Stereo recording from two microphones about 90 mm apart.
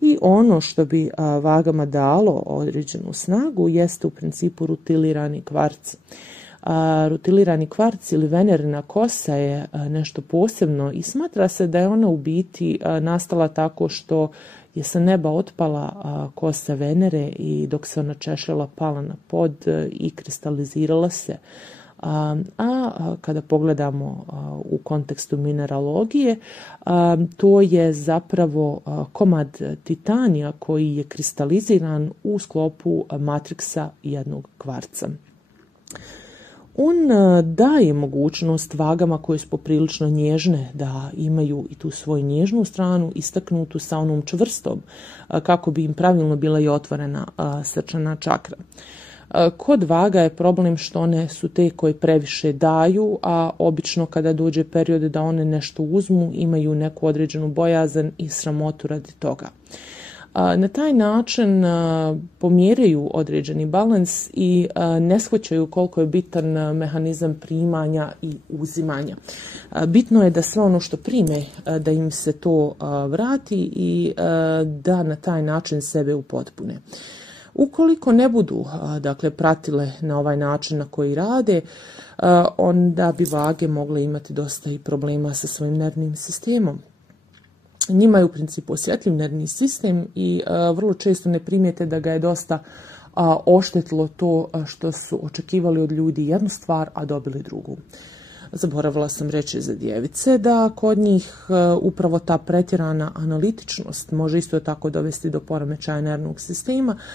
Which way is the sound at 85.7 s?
50° right (ahead or behind).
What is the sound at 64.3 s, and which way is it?
Speech, 15° right (ahead or behind).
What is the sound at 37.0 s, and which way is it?
Speech, 25° right (ahead or behind).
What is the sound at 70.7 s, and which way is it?
Speech, 50° right (ahead or behind).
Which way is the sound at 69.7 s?
15° right (ahead or behind).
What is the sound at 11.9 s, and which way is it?
Speech, 5° right (ahead or behind).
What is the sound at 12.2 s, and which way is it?
Speech, 20° right (ahead or behind).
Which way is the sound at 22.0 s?
20° right (ahead or behind).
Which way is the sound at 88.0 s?
45° right (ahead or behind).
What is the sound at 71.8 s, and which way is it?
A woman's voice, 45° right (ahead or behind).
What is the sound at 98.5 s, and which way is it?
Speech, 50° right (ahead or behind).